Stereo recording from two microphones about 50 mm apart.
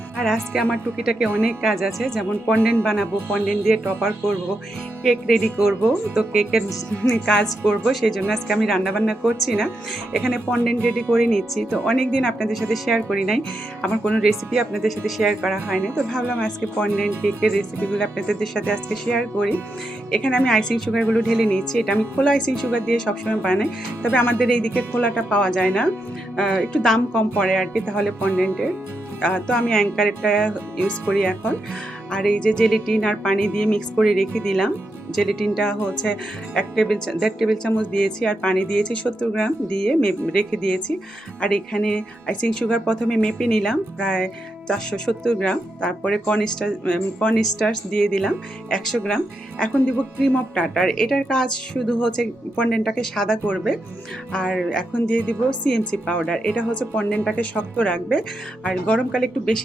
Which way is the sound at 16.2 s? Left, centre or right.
Left.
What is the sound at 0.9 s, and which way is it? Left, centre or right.
Speech, centre.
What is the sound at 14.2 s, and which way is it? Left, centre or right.
Speech, centre.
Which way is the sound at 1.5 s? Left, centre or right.
Centre.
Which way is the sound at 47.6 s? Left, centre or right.
Centre.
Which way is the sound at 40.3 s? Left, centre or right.
Centre.